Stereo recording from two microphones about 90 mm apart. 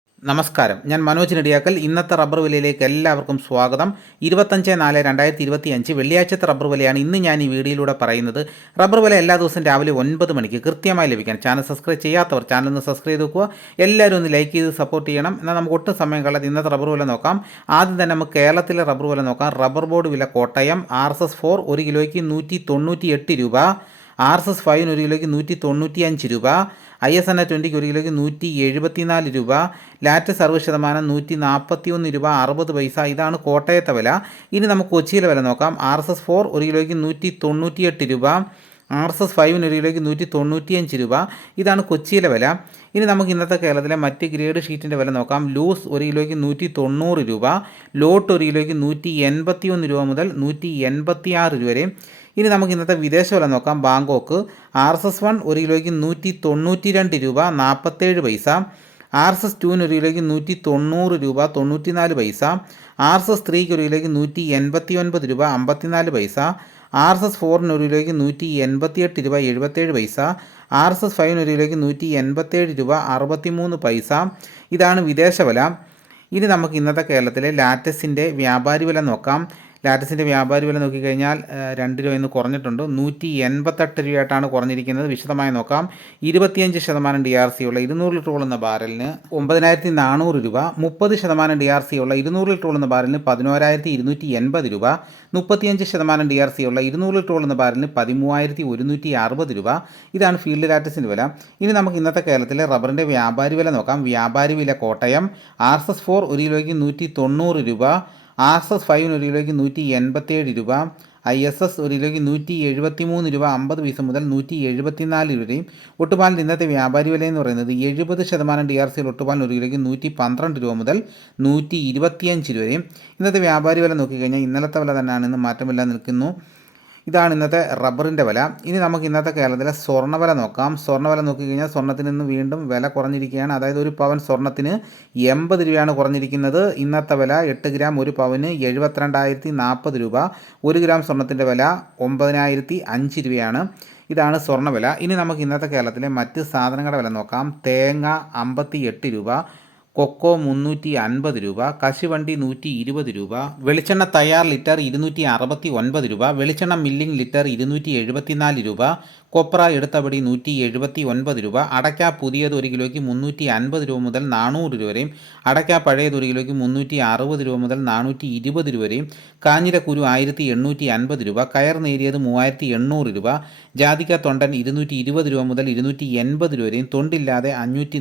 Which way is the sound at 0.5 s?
30° right (ahead or behind).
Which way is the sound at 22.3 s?
30° right (ahead or behind).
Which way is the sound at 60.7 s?
25° right (ahead or behind).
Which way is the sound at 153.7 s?
30° right (ahead or behind).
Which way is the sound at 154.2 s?
45° right (ahead or behind).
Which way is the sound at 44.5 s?
20° right (ahead or behind).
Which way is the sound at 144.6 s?
15° right (ahead or behind).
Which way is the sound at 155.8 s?
50° right (ahead or behind).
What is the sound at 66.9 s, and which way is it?
Speech, 35° right (ahead or behind).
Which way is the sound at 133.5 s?
40° right (ahead or behind).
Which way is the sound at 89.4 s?
40° right (ahead or behind).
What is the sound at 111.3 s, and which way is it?
Speech, 50° right (ahead or behind).